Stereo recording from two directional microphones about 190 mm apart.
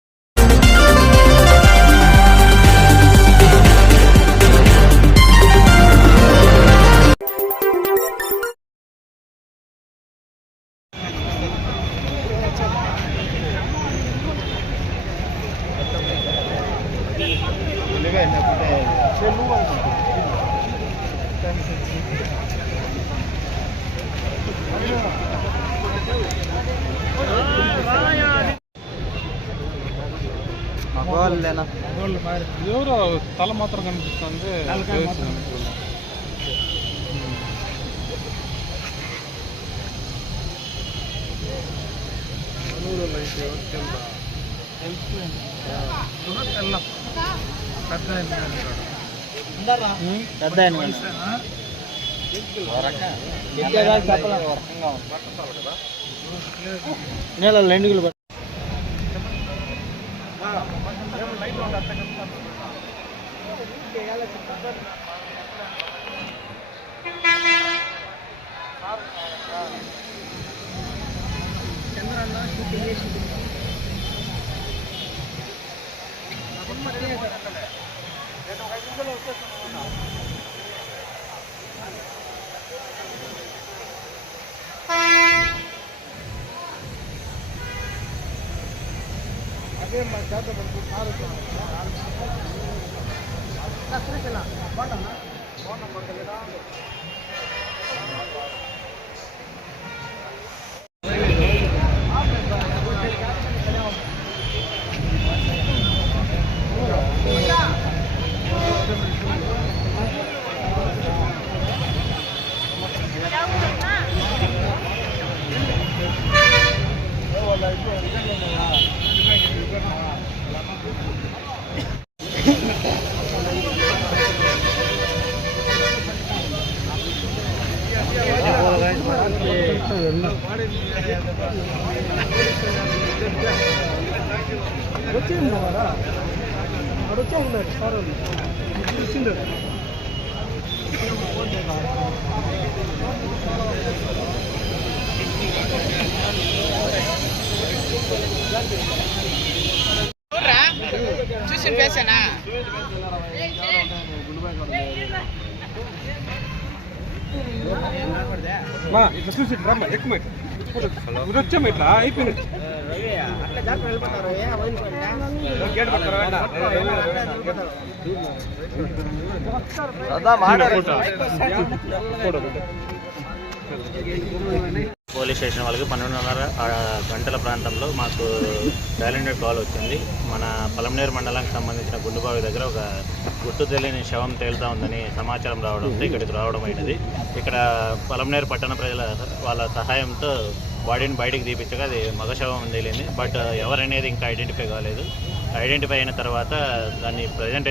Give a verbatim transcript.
ఎవరో తల మాత్రం కనిపిస్తుంది. పెద్ద నీళ్ళ ఎండుగులు చంద్రన్న షూటింగ్ చేసింది. అదే మా జాత బాగుంటా బాగుంటా వచ్చింది కదా అక్కడ వచ్చా ఉన్నాడు సార్ వచ్చిండు. చూసి పేసానా ఇట్లా చూసి రమ్మ ఎక్కువ వచ్చాము ఇట్లా అయిపోయింది. పోలీస్ స్టేషన్ వాళ్ళకి పన్నెండున్నర గంటల ప్రాంతంలో మాకు వ్యాలంటీర్ కాల్ వచ్చింది. మన పలమనేరు మండలానికి సంబంధించిన గుండుబావి దగ్గర ఒక గుర్తు తెలియని శవం తేలుతా ఉందని సమాచారం రావడంతో ఇక్కడికి రావడం అయినది. ఇక్కడ పలమనేరు పట్టణ ప్రజల వాళ్ళ సహాయంతో బాడీని బయటికి తీపించగా అది మగ శవం తేలింది. బట్ ఎవరనేది ఇంకా ఐడెంటిఫై కాలేదు. ఐడెంటిఫై అయిన తర్వాత దాన్ని ప్రజెంట్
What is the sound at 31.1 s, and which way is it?
Vehicle, 25° right (ahead or behind).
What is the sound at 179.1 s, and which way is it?
Speech, 5° left (ahead or behind).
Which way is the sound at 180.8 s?
5° left (ahead or behind).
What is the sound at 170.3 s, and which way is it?
Speech, 5° right (ahead or behind).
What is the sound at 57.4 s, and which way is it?
Speech, 50° right (ahead or behind).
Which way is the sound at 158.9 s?
45° right (ahead or behind).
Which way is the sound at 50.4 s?
50° right (ahead or behind).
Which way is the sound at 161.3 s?
45° right (ahead or behind).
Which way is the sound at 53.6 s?
40° right (ahead or behind).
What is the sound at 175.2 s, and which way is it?
Speech, centre (ahead or behind).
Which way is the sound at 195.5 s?
5° left (ahead or behind).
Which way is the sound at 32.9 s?
30° left (ahead or behind).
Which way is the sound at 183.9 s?
Centre (ahead or behind).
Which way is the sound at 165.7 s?
15° left (ahead or behind).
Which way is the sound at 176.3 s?
5° left (ahead or behind).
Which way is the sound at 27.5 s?
25° right (ahead or behind).